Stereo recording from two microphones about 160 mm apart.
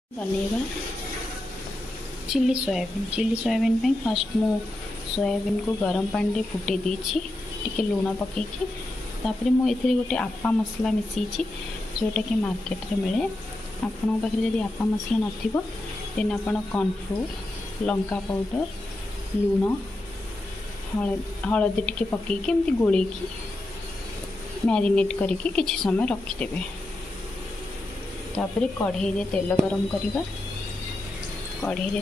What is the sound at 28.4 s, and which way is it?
Speech, 5° left (ahead or behind).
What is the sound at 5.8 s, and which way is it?
Speech, 5° left (ahead or behind).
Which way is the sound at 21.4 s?
5° left (ahead or behind).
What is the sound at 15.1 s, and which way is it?
Speech, 5° left (ahead or behind).